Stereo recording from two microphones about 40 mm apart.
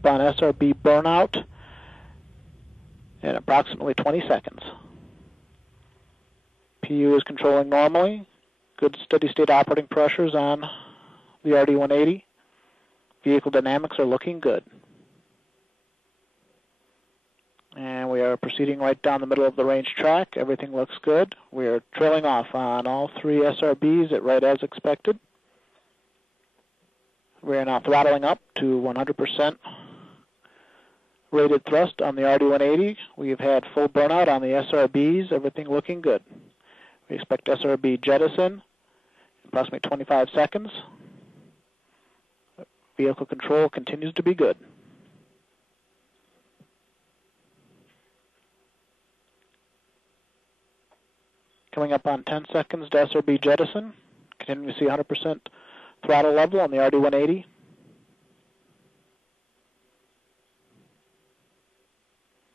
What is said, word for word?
on S R B burnout in approximately twenty seconds. P U is controlling normally. Good steady state operating pressures on the R D one eighty. Vehicle dynamics are looking good. And we are proceeding right down the middle of the range track. Everything looks good. We are trailing off on all three S R Bs at right as expected. We are now throttling up to one hundred percent rated thrust on the R D one eighty. We have had full burnout on the S R Bs. Everything looking good. We expect S R B jettison in approximately twenty-five seconds. Vehicle control continues to be good. Coming up on ten seconds to S R B jettison. Continuing to see one hundred percent throttle level on the R D one eighty.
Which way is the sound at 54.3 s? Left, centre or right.
Centre.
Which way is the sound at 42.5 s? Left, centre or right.
Left.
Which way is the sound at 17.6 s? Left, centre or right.
Centre.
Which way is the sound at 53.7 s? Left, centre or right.
Centre.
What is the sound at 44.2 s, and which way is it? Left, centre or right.
Speech, left.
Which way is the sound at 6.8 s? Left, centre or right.
Centre.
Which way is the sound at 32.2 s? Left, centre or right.
Left.